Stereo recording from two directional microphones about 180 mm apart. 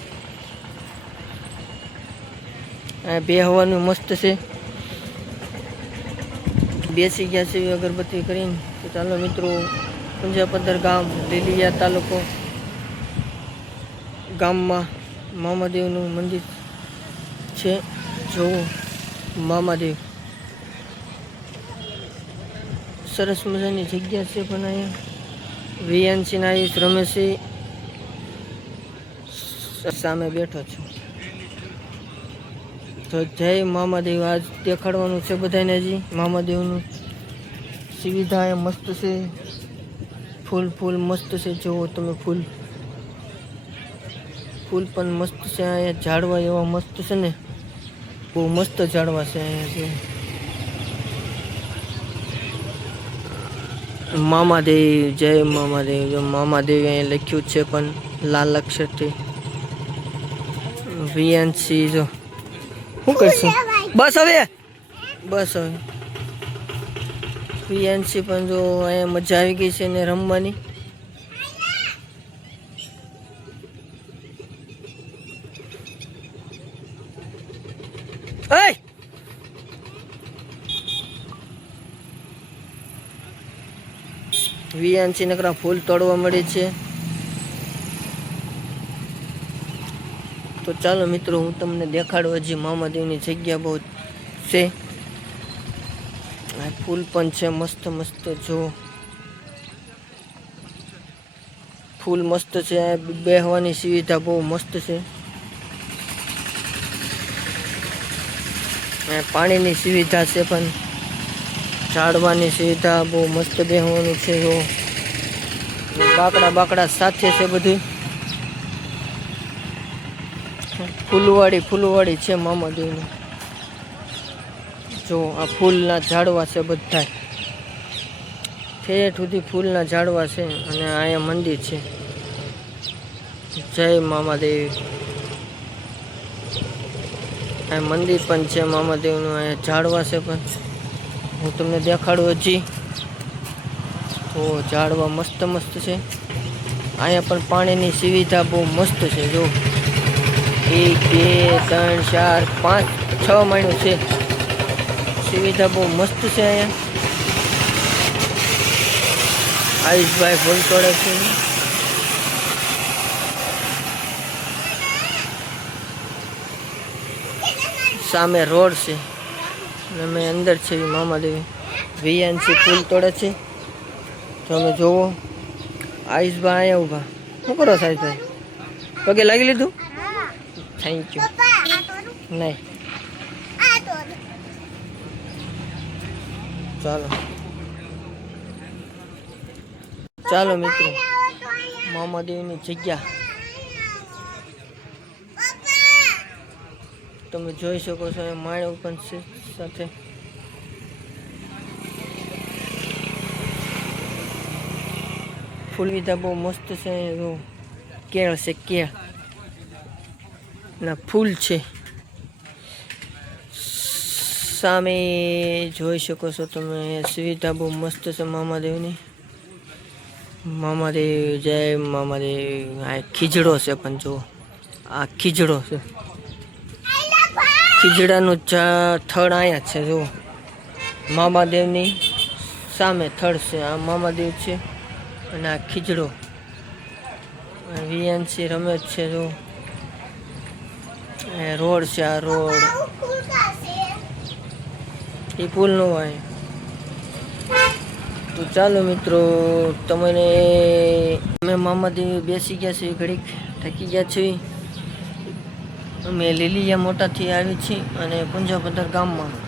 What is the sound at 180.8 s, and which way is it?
Speech, centre (ahead or behind).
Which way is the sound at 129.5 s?
5° left (ahead or behind).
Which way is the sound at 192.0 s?
Centre (ahead or behind).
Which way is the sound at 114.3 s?
55° left (ahead or behind).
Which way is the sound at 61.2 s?
5° right (ahead or behind).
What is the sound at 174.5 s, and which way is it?
Speech, 5° left (ahead or behind).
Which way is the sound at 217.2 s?
Centre (ahead or behind).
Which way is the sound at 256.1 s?
Centre (ahead or behind).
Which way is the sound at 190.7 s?
5° right (ahead or behind).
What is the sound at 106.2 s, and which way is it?
Vehicle, 50° left (ahead or behind).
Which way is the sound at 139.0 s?
5° left (ahead or behind).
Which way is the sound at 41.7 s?
15° right (ahead or behind).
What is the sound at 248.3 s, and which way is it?
Speech, 15° left (ahead or behind).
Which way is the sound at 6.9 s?
5° left (ahead or behind).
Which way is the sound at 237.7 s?
5° left (ahead or behind).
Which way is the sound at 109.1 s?
5° left (ahead or behind).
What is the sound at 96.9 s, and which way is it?
Speech, centre (ahead or behind).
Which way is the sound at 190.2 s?
Centre (ahead or behind).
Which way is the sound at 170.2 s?
5° left (ahead or behind).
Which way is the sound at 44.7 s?
10° right (ahead or behind).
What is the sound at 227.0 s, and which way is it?
Children playing, 30° left (ahead or behind).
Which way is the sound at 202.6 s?
35° left (ahead or behind).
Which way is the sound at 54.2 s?
5° left (ahead or behind).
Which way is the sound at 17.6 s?
Centre (ahead or behind).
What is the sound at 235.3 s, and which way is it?
Mantra, 5° left (ahead or behind).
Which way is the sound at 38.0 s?
Centre (ahead or behind).